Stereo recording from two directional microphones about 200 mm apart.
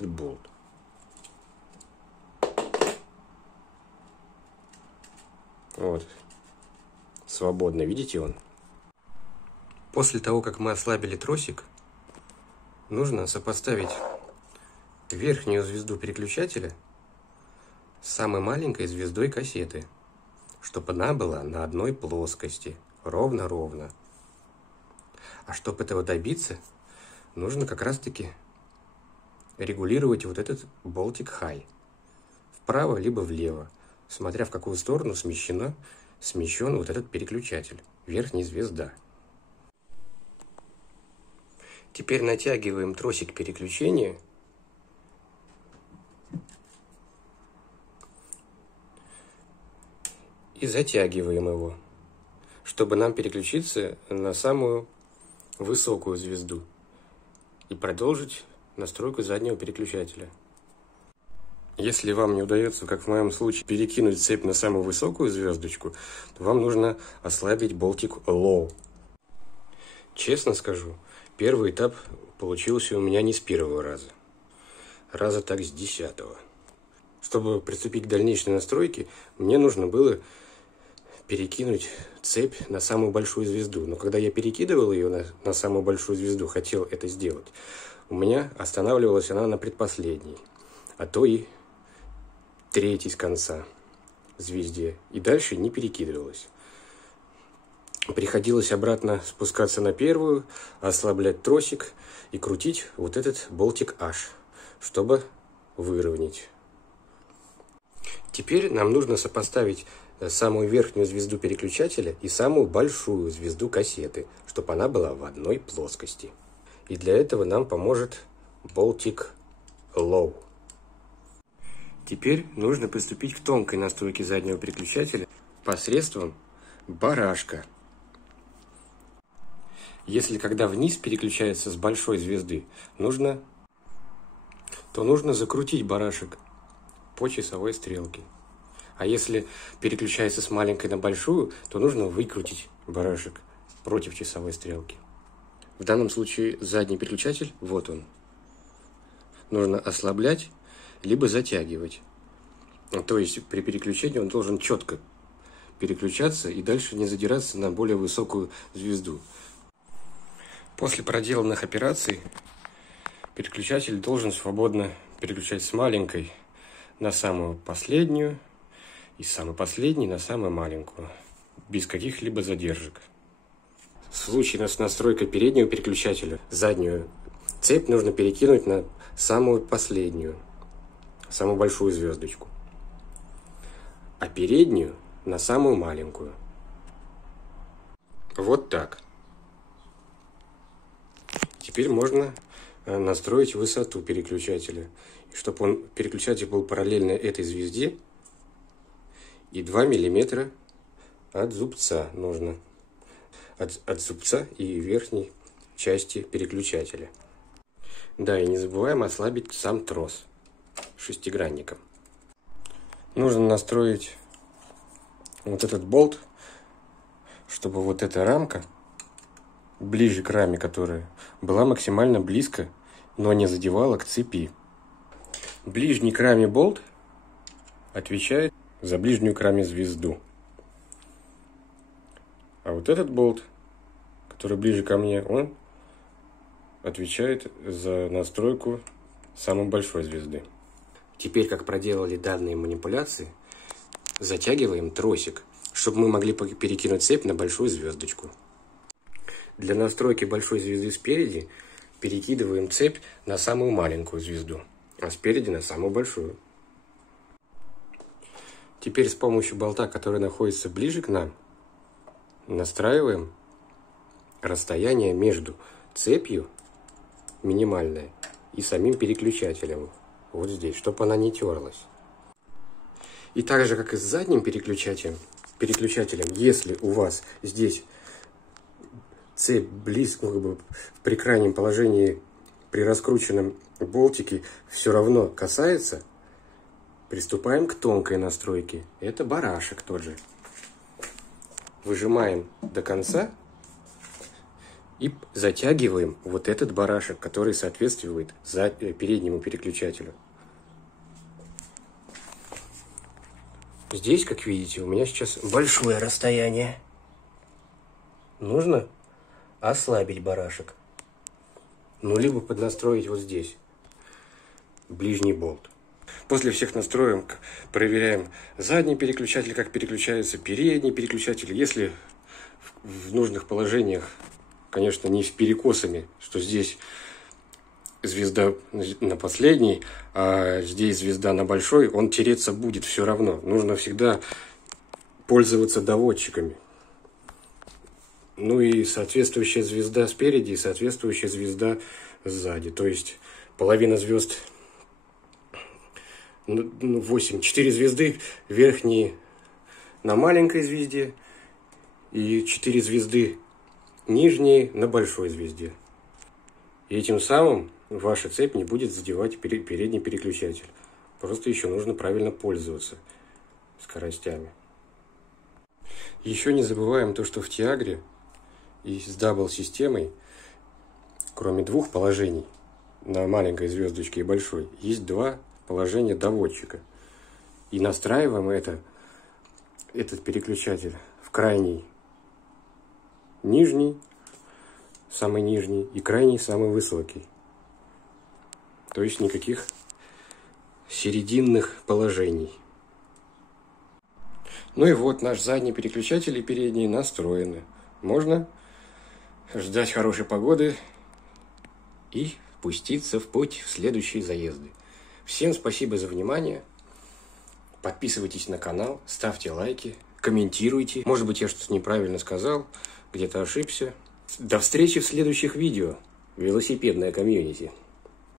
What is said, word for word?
bolt. Вот. Свободно, видите он? После того, как мы ослабили тросик, нужно сопоставить верхнюю звезду переключателя с самой маленькой звездой кассеты, чтобы она была на одной плоскости, ровно-ровно. А чтобы этого добиться, нужно как раз-таки регулировать вот этот болтик high вправо либо влево, смотря в какую сторону смещена, смещен вот этот переключатель, верхняя звезда. Теперь натягиваем тросик переключения. И затягиваем его, чтобы нам переключиться на самую высокую звезду и продолжить настройку заднего переключателя. Если вам не удается, как в моем случае, перекинуть цепь на самую высокую звездочку, то вам нужно ослабить болтик low. Честно скажу, первый этап получился у меня не с первого раза, раза так с десятого. Чтобы приступить к дальнейшей настройке, мне нужно было перекинуть цепь на самую большую звезду. Но когда я перекидывал ее на, на самую большую звезду, хотел это сделать, у меня останавливалась она на предпоследней, а то и третьей с конца звезде. И дальше не перекидывалась. Приходилось обратно спускаться на первую, ослаблять тросик и крутить вот этот болтик H, чтобы выровнять. Теперь нам нужно сопоставить самую верхнюю звезду переключателя и самую большую звезду кассеты, чтобы она была в одной плоскости. И для этого нам поможет болтик low. Теперь нужно приступить к тонкой настройке заднего переключателя посредством барашка. Если когда вниз переключается с большой звезды, нужно, то нужно закрутить барашек по часовой стрелке. А если переключается с маленькой на большую, то нужно выкрутить барашек против часовой стрелки. В данном случае задний переключатель, вот он. Нужно ослаблять, либо затягивать. То есть при переключении он должен четко переключаться и дальше не задираться на более высокую звезду. После проделанных операций переключатель должен свободно переключать с маленькой на самую последнюю и с самой последней на самую маленькую, без каких-либо задержек. В случае с настройкой переднего переключателя заднюю цепь нужно перекинуть на самую последнюю, самую большую звездочку, а переднюю на самую маленькую. Вот так. Теперь можно настроить высоту переключателя, чтобы он, переключатель был параллельно этой звезде, и два миллиметра от зубца нужно. От, от зубца и верхней части переключателя. Да, и не забываем ослабить сам трос. шестигранником. Нужно настроить вот этот болт, чтобы вот эта рамка ближе к раме, которая была максимально близко, но не задевала к цепи. Ближний к раме болт отвечает за ближнюю к раме звезду. А вот этот болт, который ближе ко мне, он отвечает за настройку самой большой звезды. Теперь, как проделали данные манипуляции, затягиваем тросик, чтобы мы могли перекинуть цепь на большую звездочку. Для настройки большой звезды спереди перекидываем цепь на самую маленькую звезду, а спереди на самую большую. Теперь с помощью болта, который находится ближе к нам, настраиваем расстояние между цепью минимальное и самим переключателем. Вот здесь, чтобы она не терлась. И так же, как и с задним переключателем, переключателем, если у вас здесь цепь близко, как бы, при крайнем положении, при раскрученном болтике все равно касается, приступаем к тонкой настройке. Это барашек тот же. Выжимаем до конца и затягиваем вот этот барашек, который соответствует переднему переключателю. Здесь, как видите, у меня сейчас большое расстояние. Нужно ослабить барашек. Ну, либо поднастроить вот здесь ближний болт. После всех настроек проверяем задний переключатель, как переключается, передний переключатель. Если в нужных положениях, конечно, не с перекосами, что здесь звезда на последней, а здесь звезда на большой, он тереться будет все равно. Нужно всегда пользоваться доводчиками. Ну и соответствующая звезда спереди и соответствующая звезда сзади. То есть половина звезд, восемь, четыре звезды верхние на маленькой звезде и четыре звезды нижние на большой звезде. И этим самым ваша цепь не будет задевать передний переключатель. Просто еще нужно правильно пользоваться скоростями. Еще не забываем то, что в Tiagre и с дабл-системой, кроме двух положений, на маленькой звездочке и большой, есть два положения доводчика. И настраиваем это, этот переключатель в крайний нижний, самый нижний, и крайний самый высокий. То есть никаких серединных положений. Ну и вот наш задний переключатель и передний настроены. Можно ждать хорошей погоды и пуститься в путь в следующие заезды. Всем спасибо за внимание. Подписывайтесь на канал, ставьте лайки, комментируйте. Может быть, я что-то неправильно сказал, где-то ошибся. До встречи в следующих видео. Велосипедное комьюнити.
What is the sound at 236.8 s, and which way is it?
Speech, 5° left (ahead or behind).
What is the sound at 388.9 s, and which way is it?
Speech, 5° left (ahead or behind).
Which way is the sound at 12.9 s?
Centre (ahead or behind).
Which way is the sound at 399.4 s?
Centre (ahead or behind).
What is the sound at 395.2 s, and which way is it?
Speech, centre (ahead or behind).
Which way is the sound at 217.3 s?
Centre (ahead or behind).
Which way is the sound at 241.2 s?
10° right (ahead or behind).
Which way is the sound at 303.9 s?
5° left (ahead or behind).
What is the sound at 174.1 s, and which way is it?
Speech, centre (ahead or behind).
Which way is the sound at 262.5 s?
Centre (ahead or behind).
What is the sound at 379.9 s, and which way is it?
Speech, 15° left (ahead or behind).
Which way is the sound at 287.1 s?
15° left (ahead or behind).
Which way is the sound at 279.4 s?
15° left (ahead or behind).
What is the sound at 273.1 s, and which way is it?
Speech, centre (ahead or behind).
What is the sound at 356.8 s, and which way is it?
Speech, 5° left (ahead or behind).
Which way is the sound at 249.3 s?
10° right (ahead or behind).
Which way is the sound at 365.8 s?
Centre (ahead or behind).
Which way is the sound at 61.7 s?
Centre (ahead or behind).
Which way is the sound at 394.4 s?
Centre (ahead or behind).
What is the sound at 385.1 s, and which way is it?
Speech, 10° left (ahead or behind).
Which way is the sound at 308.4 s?
5° left (ahead or behind).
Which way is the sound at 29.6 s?
Centre (ahead or behind).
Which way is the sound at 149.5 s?
5° left (ahead or behind).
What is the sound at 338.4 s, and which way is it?
Speech, centre (ahead or behind).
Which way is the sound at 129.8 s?
5° left (ahead or behind).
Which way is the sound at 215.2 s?
Centre (ahead or behind).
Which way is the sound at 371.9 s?
Centre (ahead or behind).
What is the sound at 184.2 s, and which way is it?
Speech, centre (ahead or behind).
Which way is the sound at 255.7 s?
5° right (ahead or behind).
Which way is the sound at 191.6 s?
Centre (ahead or behind).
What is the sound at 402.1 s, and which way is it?
Speech, centre (ahead or behind).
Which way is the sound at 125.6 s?
Centre (ahead or behind).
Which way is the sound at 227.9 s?
5° left (ahead or behind).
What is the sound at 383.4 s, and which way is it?
Speech, 10° left (ahead or behind).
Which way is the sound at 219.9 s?
Centre (ahead or behind).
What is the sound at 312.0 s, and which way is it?
Speech, 5° left (ahead or behind).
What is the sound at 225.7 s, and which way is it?
Speech, 5° left (ahead or behind).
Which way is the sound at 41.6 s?
Centre (ahead or behind).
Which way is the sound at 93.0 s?
Centre (ahead or behind).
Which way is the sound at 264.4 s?
5° left (ahead or behind).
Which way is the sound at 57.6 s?
5° left (ahead or behind).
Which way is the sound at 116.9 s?
Centre (ahead or behind).